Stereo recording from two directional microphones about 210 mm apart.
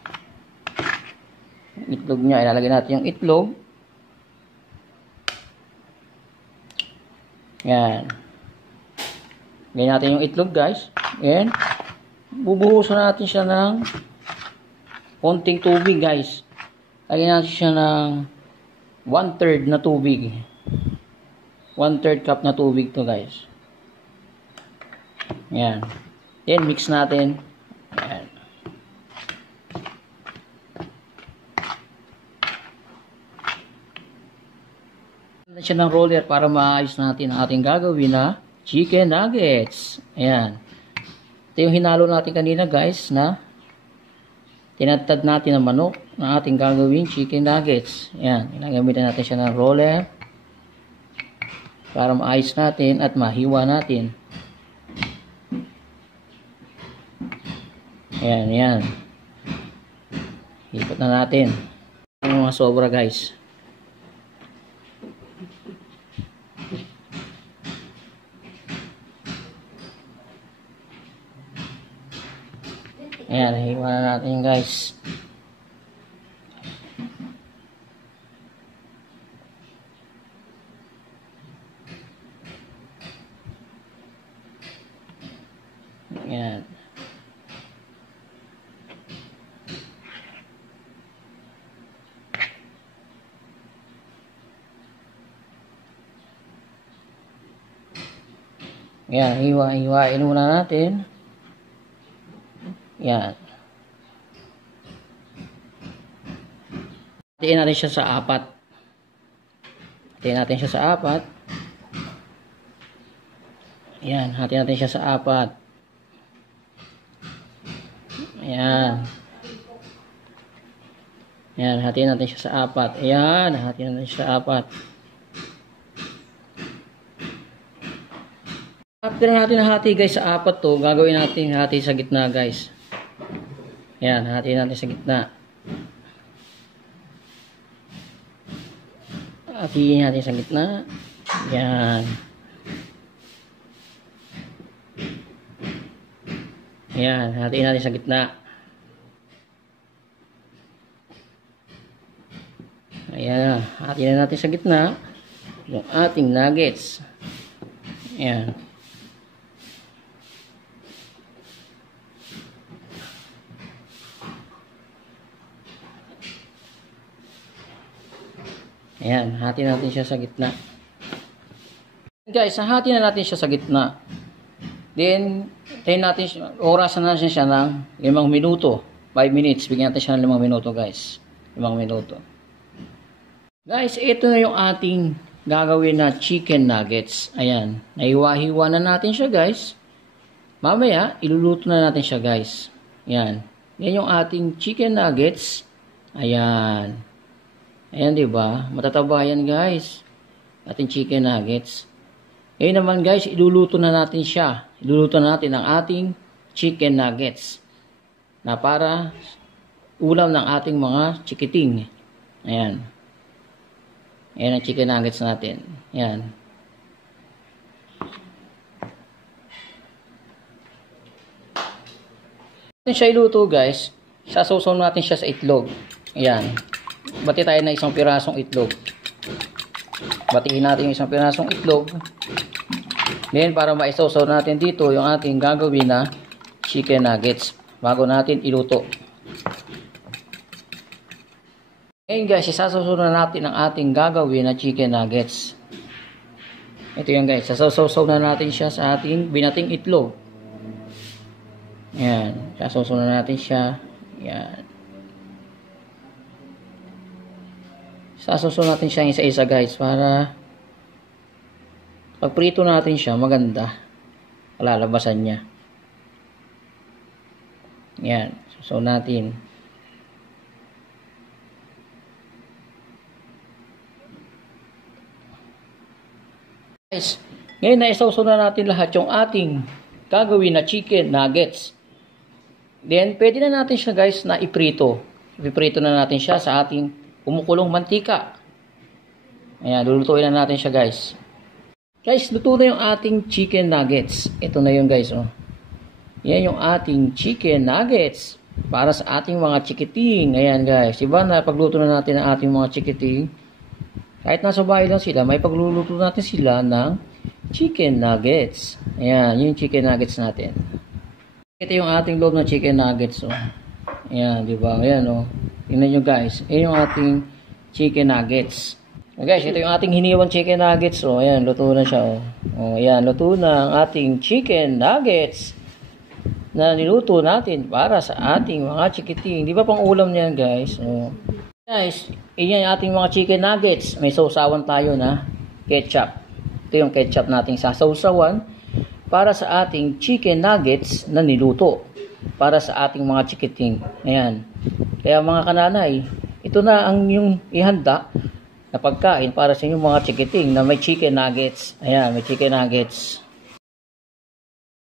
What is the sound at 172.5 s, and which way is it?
A woman's voice, 30° right (ahead or behind).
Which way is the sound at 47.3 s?
25° right (ahead or behind).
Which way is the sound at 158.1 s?
30° right (ahead or behind).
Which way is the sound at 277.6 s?
25° right (ahead or behind).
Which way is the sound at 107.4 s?
25° right (ahead or behind).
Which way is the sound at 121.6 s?
35° right (ahead or behind).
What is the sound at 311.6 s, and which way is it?
Speech, 25° right (ahead or behind).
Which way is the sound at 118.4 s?
35° right (ahead or behind).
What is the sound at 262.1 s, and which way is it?
Speech, 30° right (ahead or behind).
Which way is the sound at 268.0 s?
30° right (ahead or behind).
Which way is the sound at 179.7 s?
30° right (ahead or behind).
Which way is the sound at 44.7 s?
25° right (ahead or behind).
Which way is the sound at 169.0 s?
40° right (ahead or behind).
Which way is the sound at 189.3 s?
25° right (ahead or behind).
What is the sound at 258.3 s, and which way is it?
Speech, 25° right (ahead or behind).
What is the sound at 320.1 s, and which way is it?
Speech, 20° right (ahead or behind).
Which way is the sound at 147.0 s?
35° right (ahead or behind).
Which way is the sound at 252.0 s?
25° right (ahead or behind).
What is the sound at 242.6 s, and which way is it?
Speech, 30° right (ahead or behind).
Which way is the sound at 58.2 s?
25° right (ahead or behind).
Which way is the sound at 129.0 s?
25° right (ahead or behind).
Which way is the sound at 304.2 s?
25° right (ahead or behind).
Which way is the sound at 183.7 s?
30° right (ahead or behind).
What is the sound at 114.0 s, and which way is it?
Speech, 35° right (ahead or behind).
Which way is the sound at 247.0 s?
25° right (ahead or behind).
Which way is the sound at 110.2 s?
30° right (ahead or behind).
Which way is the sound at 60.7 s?
20° right (ahead or behind).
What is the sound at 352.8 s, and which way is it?
Speech, 10° left (ahead or behind).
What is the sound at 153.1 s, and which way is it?
Speech, 35° right (ahead or behind).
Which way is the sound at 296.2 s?
20° right (ahead or behind).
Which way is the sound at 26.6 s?
30° right (ahead or behind).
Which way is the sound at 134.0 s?
35° right (ahead or behind).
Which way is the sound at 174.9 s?
30° right (ahead or behind).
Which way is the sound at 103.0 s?
20° right (ahead or behind).